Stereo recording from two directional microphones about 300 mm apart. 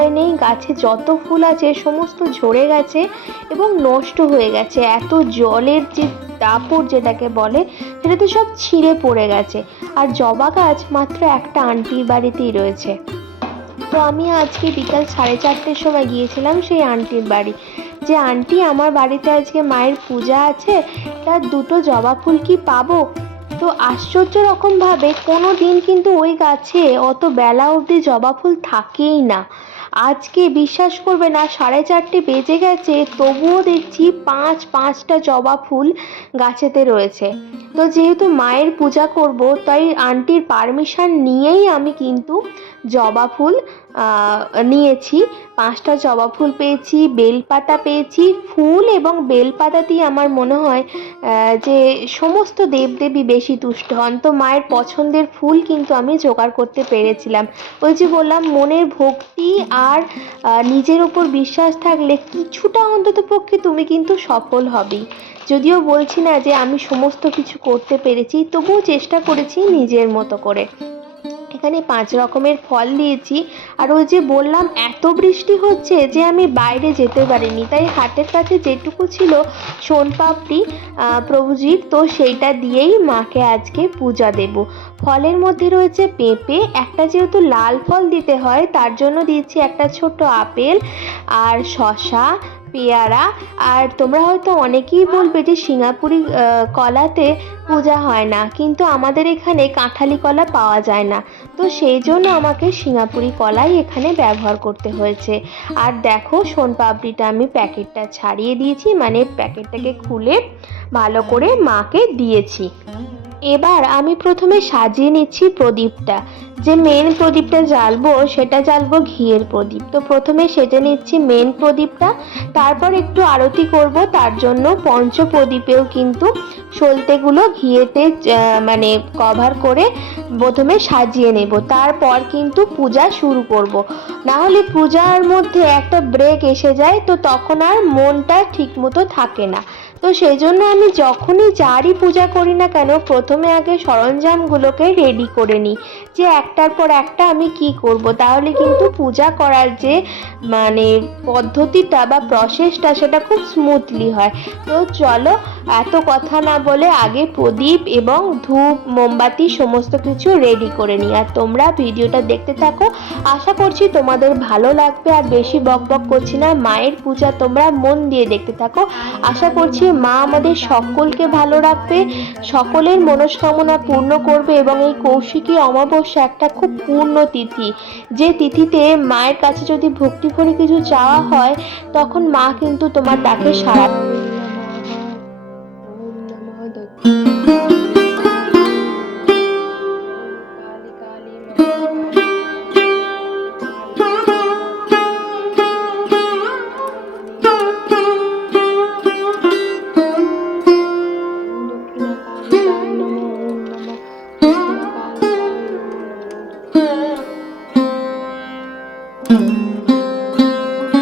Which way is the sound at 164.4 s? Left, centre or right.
Right.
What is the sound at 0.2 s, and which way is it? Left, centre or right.
A woman's voice, right.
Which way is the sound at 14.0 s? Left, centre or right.
Right.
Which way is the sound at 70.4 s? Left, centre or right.
Right.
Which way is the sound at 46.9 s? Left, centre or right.
Right.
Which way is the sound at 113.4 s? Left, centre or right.
Right.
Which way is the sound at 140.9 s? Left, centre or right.
Right.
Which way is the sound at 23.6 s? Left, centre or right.
Right.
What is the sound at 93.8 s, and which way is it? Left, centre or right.
A woman's voice, right.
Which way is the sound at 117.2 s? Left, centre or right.
Right.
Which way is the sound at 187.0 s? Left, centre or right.
Centre.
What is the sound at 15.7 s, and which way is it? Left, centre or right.
A woman's voice, right.